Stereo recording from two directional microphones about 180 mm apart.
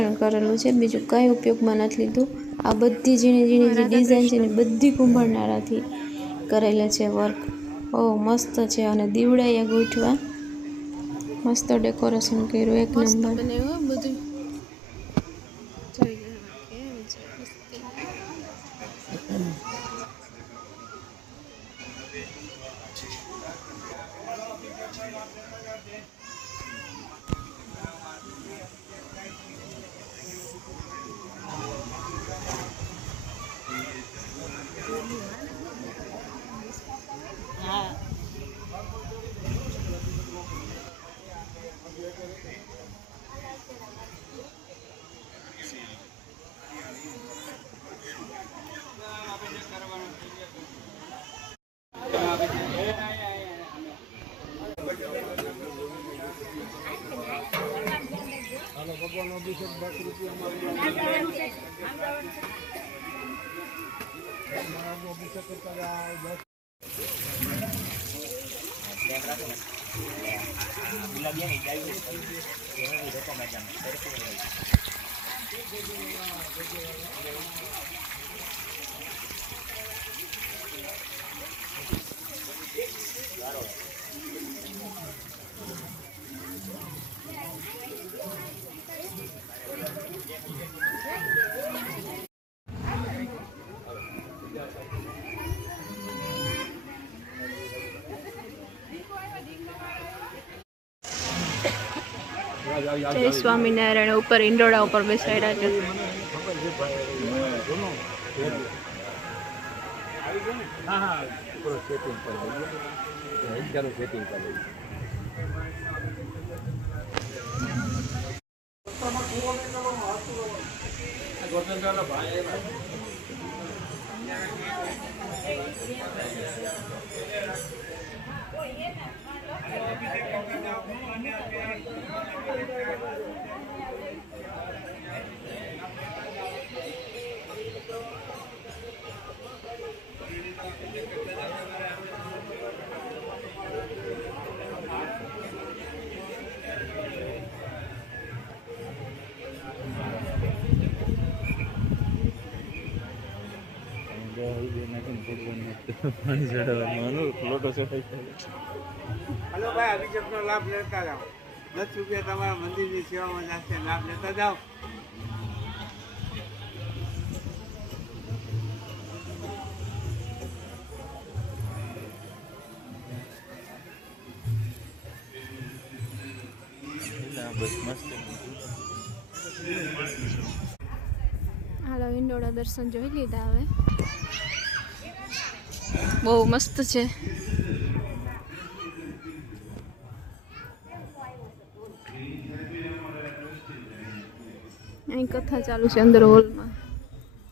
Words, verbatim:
કરેલું છે, બીજું કાંઈ ઉપયોગમાં નથી લીધું. આ બધી ઝીણી ઝીણી જે ડિઝાઇન છે ને બધી કુંભારનારાથી કરેલા છે વર્ક. બહુ મસ્ત છે અને દીવડાયા ગોઠવા મસ્ત ડેકોરેશન કર્યું, એક નંબર બધું. જય સ્વામિનારાયણ. ઉપર ઈંડોળા ઉપર બેસાડ્યા છે. हेलो भाई, अभिषेक નો લાભ લેતા જાઓ. દસ રૂપિયા તમારા મંદિરની સેવામાં જશે, લાભ લેતા જાઓ. બસ મસ્ત. હાલો, ઈંડોળા દર્શન જોઈ લીધા. હવે બહુ મસ્ત છે. અહીં કથા ચાલુ છે અંદર હોલમાં.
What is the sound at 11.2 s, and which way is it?
A woman's voice, centre (ahead or behind).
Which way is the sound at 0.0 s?
Centre (ahead or behind).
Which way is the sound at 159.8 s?
10° right (ahead or behind).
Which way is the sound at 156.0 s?
20° right (ahead or behind).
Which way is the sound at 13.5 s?
20° left (ahead or behind).